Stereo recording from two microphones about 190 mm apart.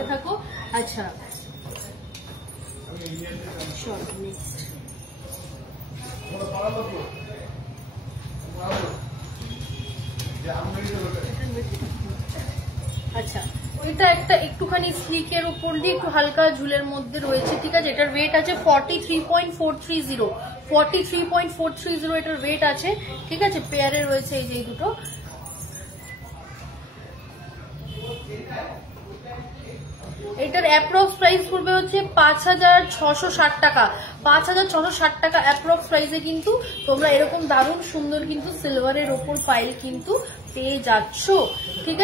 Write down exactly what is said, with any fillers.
থাকো। আচ্ছা চল নেক্সট আচ্ছা এটা একটা একটুখানি স্লিকের উপর দিয়ে একটু হালকা ঝুলের মধ্যে রয়েছে, ঠিক আছে। এটার ওয়েট আছে forty three point four three zero forty three point four three zero এটার ওয়েট আছে, ঠিক আছে। পেয়ারে রয়েছে এই যে এই দুটো। এটার অ্যাপ্রক্স প্রাইস পড়বে হচ্ছে পাঁচ হাজার ছশো ষাট টাকা পাঁচ হাজার ছশো ষাট টাকা অ্যাপ্রক্স প্রাইসে কিন্তু তোমরা এরকম দারুণ সুন্দর কিন্তু সিলভারের ওপর পাইল কিন্তু পেয়ে যাচ্ছ, ঠিক আছে।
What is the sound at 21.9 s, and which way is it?
A woman's voice, 10° left (ahead or behind).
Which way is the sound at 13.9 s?
10° left (ahead or behind).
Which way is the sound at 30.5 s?
5° left (ahead or behind).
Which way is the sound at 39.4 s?
10° left (ahead or behind).